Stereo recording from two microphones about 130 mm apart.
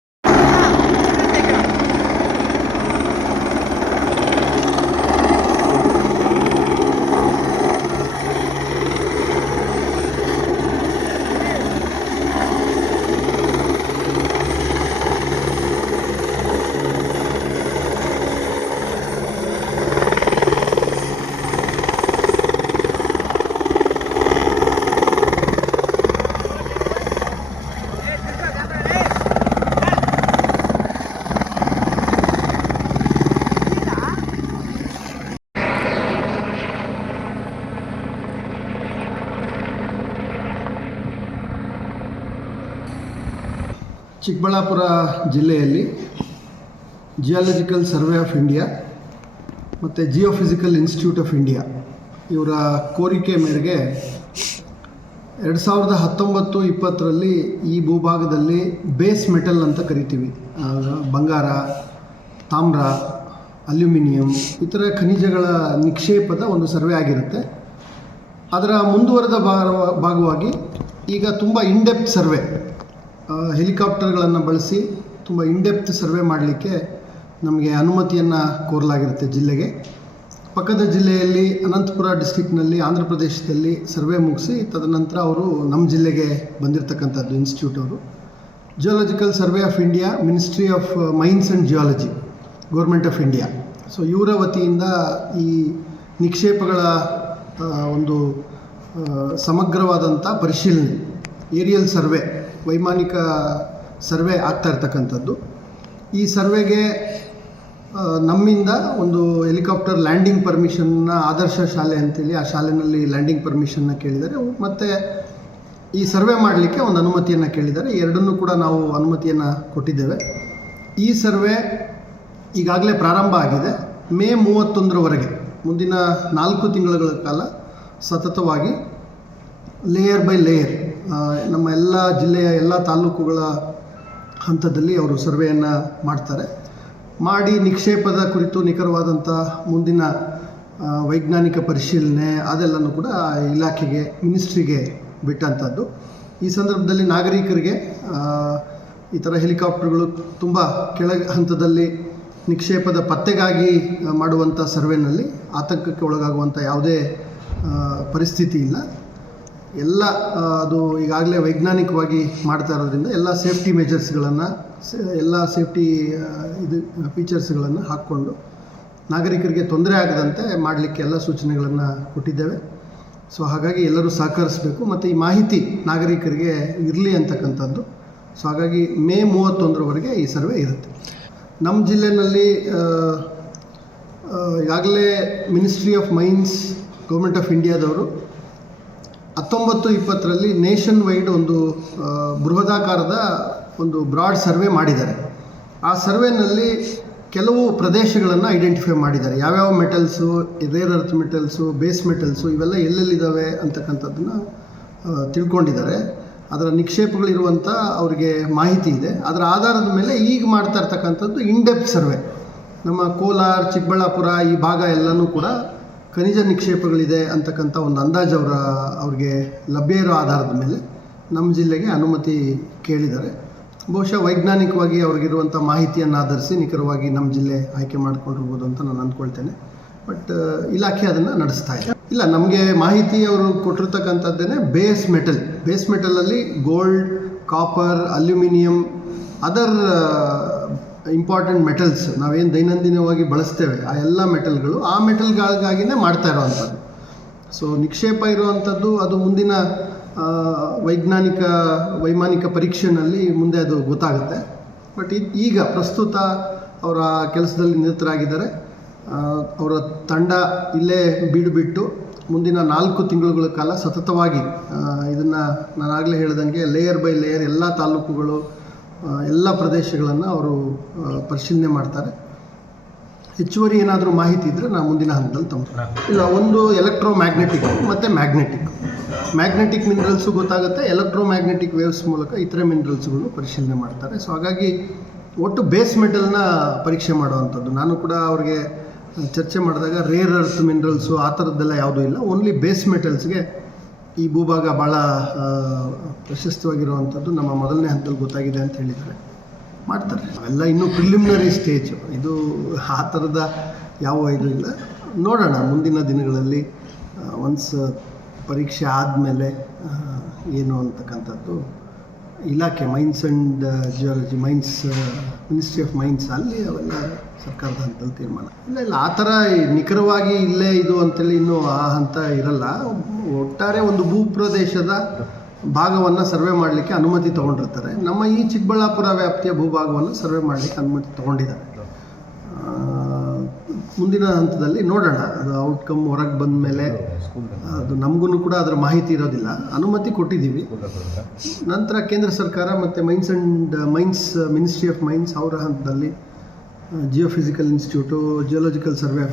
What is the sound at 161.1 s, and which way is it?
A man's voice, 5° left (ahead or behind).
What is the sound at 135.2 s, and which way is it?
A man's voice, centre (ahead or behind).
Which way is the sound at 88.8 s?
Centre (ahead or behind).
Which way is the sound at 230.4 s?
5° left (ahead or behind).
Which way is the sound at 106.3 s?
Centre (ahead or behind).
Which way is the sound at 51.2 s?
Centre (ahead or behind).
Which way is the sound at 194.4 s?
5° left (ahead or behind).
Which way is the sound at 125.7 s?
5° left (ahead or behind).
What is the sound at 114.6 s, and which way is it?
Speech, centre (ahead or behind).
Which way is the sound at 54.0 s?
90° right.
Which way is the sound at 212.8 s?
5° left (ahead or behind).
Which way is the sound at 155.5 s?
5° left (ahead or behind).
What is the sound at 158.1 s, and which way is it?
A man's voice, 5° left (ahead or behind).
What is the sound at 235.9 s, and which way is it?
A man's voice, 5° left (ahead or behind).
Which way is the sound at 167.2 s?
25° right (ahead or behind).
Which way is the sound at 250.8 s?
5° left (ahead or behind).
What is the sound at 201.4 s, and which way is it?
A man's voice, 25° right (ahead or behind).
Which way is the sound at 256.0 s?
5° left (ahead or behind).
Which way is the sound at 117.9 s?
Centre (ahead or behind).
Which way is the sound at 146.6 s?
5° left (ahead or behind).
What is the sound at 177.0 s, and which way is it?
A man's voice, 5° left (ahead or behind).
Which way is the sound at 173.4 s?
5° left (ahead or behind).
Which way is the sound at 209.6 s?
5° left (ahead or behind).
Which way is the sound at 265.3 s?
5° left (ahead or behind).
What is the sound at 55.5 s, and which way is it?
A man's voice, centre (ahead or behind).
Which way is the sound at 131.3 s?
10° left (ahead or behind).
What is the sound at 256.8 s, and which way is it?
A man's voice, 10° left (ahead or behind).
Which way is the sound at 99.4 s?
Centre (ahead or behind).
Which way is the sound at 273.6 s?
5° left (ahead or behind).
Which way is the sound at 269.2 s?
5° left (ahead or behind).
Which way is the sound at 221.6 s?
Centre (ahead or behind).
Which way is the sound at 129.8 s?
5° left (ahead or behind).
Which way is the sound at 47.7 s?
10° right (ahead or behind).